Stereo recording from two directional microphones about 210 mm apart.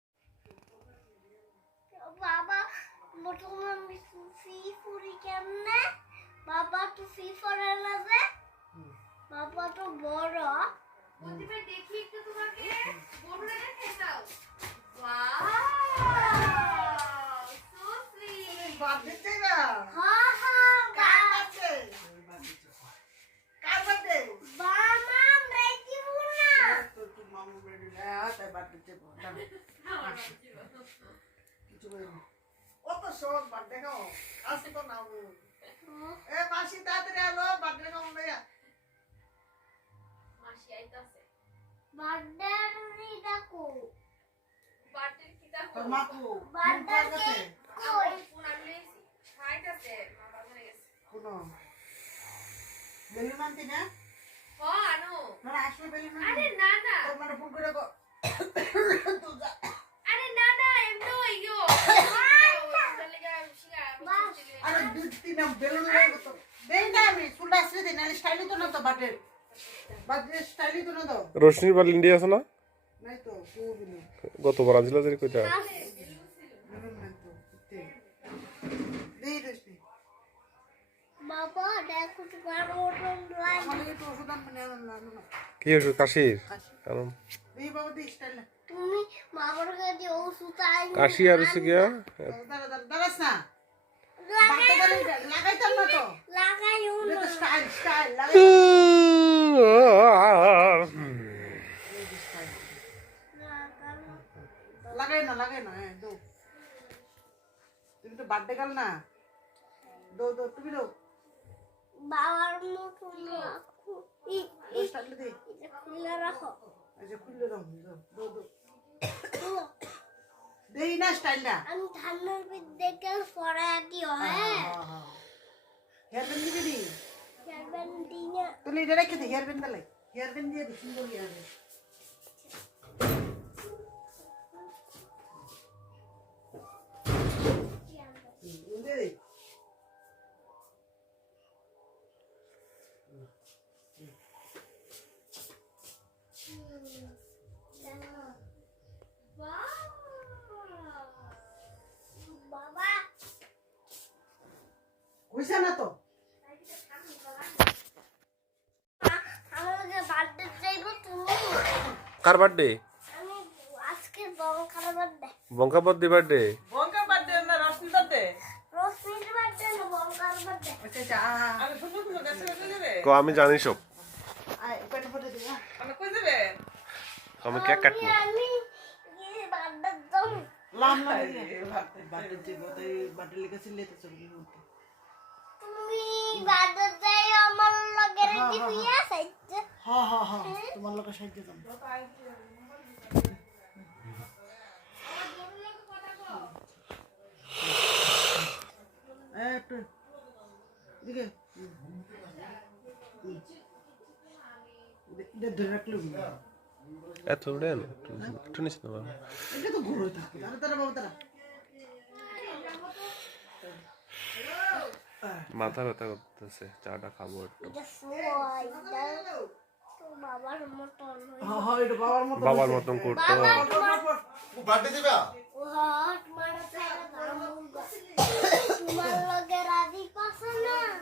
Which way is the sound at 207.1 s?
15° left (ahead or behind).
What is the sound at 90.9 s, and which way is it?
Speech, 20° right (ahead or behind).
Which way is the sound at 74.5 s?
20° right (ahead or behind).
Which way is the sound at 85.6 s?
10° right (ahead or behind).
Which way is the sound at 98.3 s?
Centre (ahead or behind).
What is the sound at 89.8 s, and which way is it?
A child's voice, 20° left (ahead or behind).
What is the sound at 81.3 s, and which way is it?
A child's voice, 15° left (ahead or behind).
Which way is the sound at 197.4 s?
5° right (ahead or behind).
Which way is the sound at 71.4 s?
15° right (ahead or behind).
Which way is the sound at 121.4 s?
Centre (ahead or behind).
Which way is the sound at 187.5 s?
Centre (ahead or behind).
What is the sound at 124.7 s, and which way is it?
A child's voice, 15° right (ahead or behind).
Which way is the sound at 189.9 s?
30° left (ahead or behind).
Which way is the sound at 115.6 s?
5° left (ahead or behind).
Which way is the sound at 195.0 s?
Centre (ahead or behind).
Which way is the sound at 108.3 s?
5° right (ahead or behind).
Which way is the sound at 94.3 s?
20° left (ahead or behind).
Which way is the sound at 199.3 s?
50° left (ahead or behind).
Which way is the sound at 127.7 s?
5° left (ahead or behind).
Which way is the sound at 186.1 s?
5° left (ahead or behind).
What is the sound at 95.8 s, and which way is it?
A child's voice, 25° left (ahead or behind).